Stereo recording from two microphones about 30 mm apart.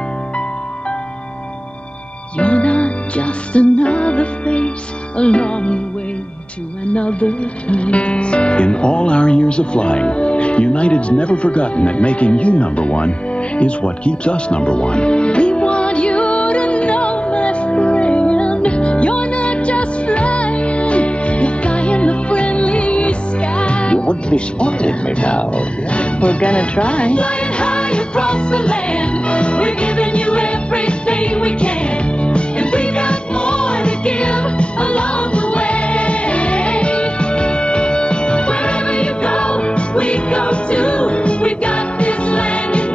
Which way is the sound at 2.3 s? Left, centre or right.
Left.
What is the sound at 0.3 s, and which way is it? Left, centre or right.
Music, left.